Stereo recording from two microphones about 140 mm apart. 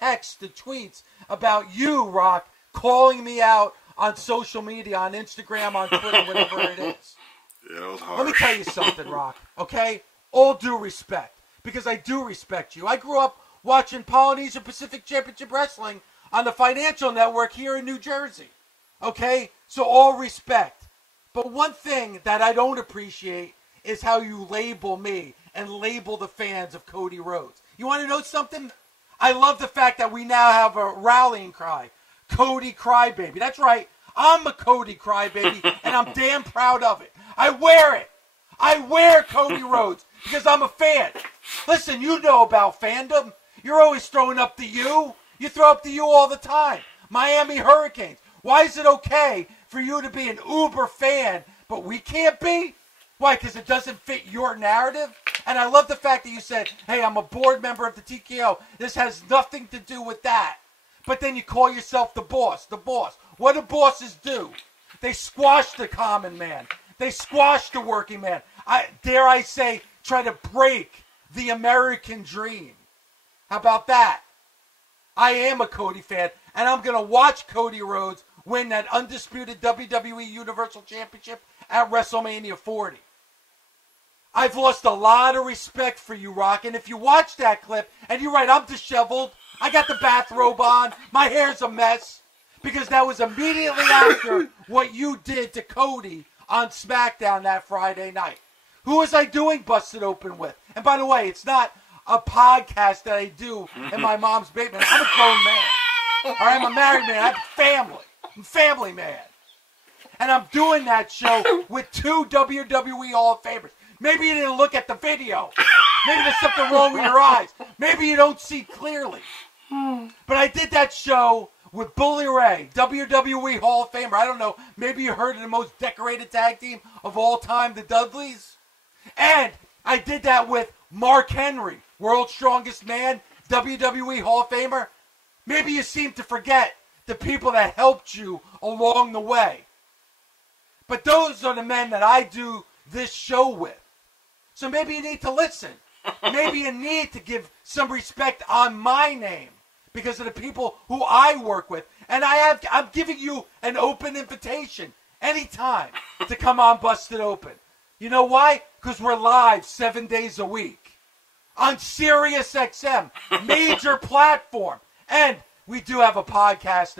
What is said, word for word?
X, the tweets about you, Rock, calling me out on social media, on Instagram, on Twitter, whatever it is. Yeah, it was harsh. Let me tell you something, Rock, okay? All due respect, because I do respect you. I grew up watching Polynesian Pacific Championship Wrestling on the Financial Network here in New Jersey, okay? So all respect. But one thing that I don't appreciate is how you label me and label the fans of Cody Rhodes. You want to know something? I love the fact that we now have a rallying cry. Cody Crybaby. That's right. I'm a Cody Crybaby, and I'm damn proud of it. I wear it. I wear Cody Rhodes because I'm a fan. Listen, you know about fandom. You're always throwing up the U. You throw up the U all the time. Miami Hurricanes. Why is it okay for you to be an Uber fan, but we can't be? Why? Because it doesn't fit your narrative? And I love the fact that you said, hey, I'm a board member of the T K O. This has nothing to do with that. But then you call yourself the boss, the boss. What do bosses do? They squash the common man. They squash the working man. I dare I say, try to break the American dream. How about that? I am a Cody fan, and I'm going to watch Cody Rhodes win that undisputed W W E Universal Championship at WrestleMania forty. I've lost a lot of respect for you, Rock, and if you watch that clip, and you're right, I'm disheveled. I got the bathrobe on. My hair's a mess. Because that was immediately after what you did to Cody on SmackDown that Friday night. Who was I doing Busted Open with? And by the way, it's not a podcast that I do in my mom's basement. I'm a grown man. All right, I'm a married man. I have family. I'm a family man. And I'm doing that show with two W W E Hall of Famers. Maybe you didn't look at the video. Maybe there's something wrong with your eyes. Maybe you don't see clearly. But I did that show with Bully Ray, W W E Hall of Famer. I don't know, maybe you heard of the most decorated tag team of all time, the Dudleys. And I did that with Mark Henry, World's Strongest Man, W W E Hall of Famer. Maybe you seem to forget the people that helped you along the way. But those are the men that I do this show with. So maybe you need to listen. Maybe you need to give some respect on my name because of the people who I work with. And I have, I'm giving you an open invitation anytime to come on Busted Open. You know why? Because we're live seven days a week on Sirius X M, major platform. And we do have a podcast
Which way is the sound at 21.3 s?
Centre (ahead or behind).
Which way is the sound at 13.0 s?
Centre (ahead or behind).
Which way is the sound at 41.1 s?
5° left (ahead or behind).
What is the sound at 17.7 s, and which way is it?
Speech, 20° right (ahead or behind).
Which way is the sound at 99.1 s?
20° right (ahead or behind).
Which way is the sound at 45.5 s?
20° right (ahead or behind).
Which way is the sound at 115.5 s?
5° left (ahead or behind).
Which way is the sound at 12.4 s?
20° right (ahead or behind).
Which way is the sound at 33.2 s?
Centre (ahead or behind).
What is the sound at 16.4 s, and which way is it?
Speech, 20° right (ahead or behind).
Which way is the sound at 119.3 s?
5° left (ahead or behind).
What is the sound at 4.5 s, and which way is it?
Speech, 20° right (ahead or behind).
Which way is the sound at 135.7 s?
20° right (ahead or behind).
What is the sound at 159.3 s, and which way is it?
Speech, 20° right (ahead or behind).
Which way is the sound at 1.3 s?
20° right (ahead or behind).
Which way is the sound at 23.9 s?
20° right (ahead or behind).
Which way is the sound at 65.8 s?
20° right (ahead or behind).